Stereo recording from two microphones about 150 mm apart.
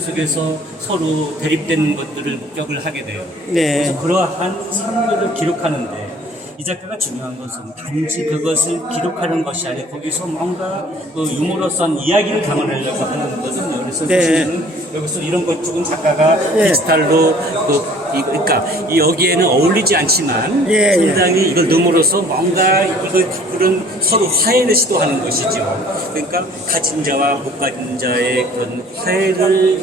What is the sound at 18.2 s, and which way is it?
A man's voice, 90° right.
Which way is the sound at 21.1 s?
90° right.